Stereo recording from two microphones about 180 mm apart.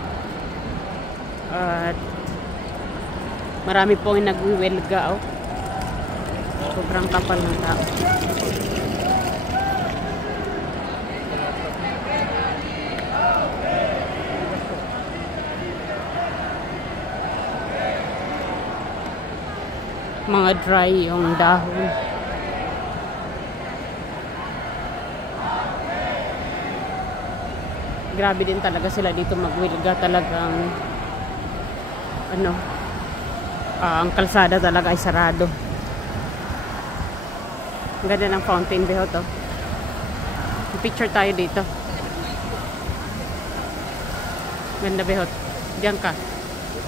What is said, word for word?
At marami pong nagwiwelga, oh. Sobrang kapal ng tao. Mga dry yung dahon. Grabe din talaga sila dito magwilga. Talagang ano, uh, ang kalsada talaga ay sarado. Ganda ng fountain view to. Picture tayo dito. Ganda view. Diyan ka.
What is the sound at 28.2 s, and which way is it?
Speech, 15° left (ahead or behind).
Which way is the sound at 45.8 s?
5° left (ahead or behind).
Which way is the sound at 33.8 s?
Centre (ahead or behind).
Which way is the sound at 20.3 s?
25° left (ahead or behind).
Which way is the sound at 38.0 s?
10° left (ahead or behind).